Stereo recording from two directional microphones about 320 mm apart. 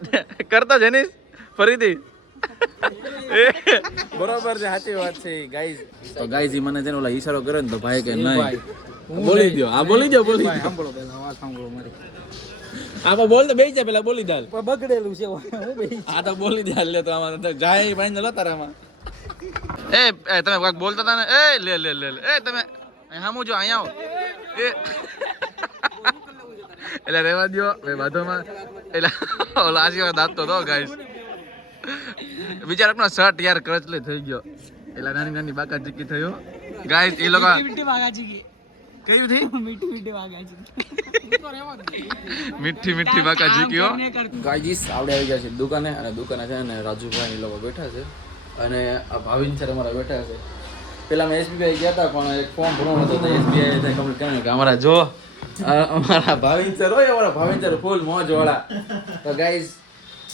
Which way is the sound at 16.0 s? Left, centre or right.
Centre.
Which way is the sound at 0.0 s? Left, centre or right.
Centre.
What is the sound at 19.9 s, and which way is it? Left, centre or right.
A man's voice, centre.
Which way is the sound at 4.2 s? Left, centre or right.
Centre.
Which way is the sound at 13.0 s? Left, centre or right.
Centre.